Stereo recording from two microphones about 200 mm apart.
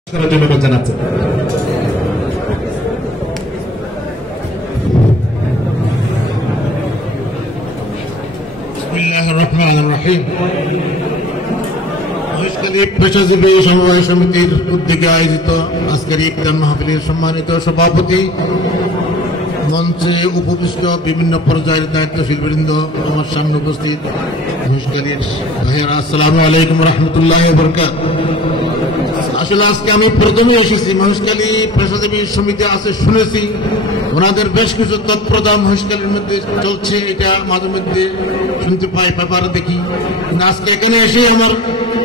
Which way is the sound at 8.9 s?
35° left (ahead or behind).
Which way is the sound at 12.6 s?
25° left (ahead or behind).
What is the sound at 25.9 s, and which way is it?
A man's voice, 30° left (ahead or behind).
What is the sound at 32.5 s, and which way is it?
A man's voice, 20° left (ahead or behind).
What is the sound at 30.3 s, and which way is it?
A man's voice, 25° left (ahead or behind).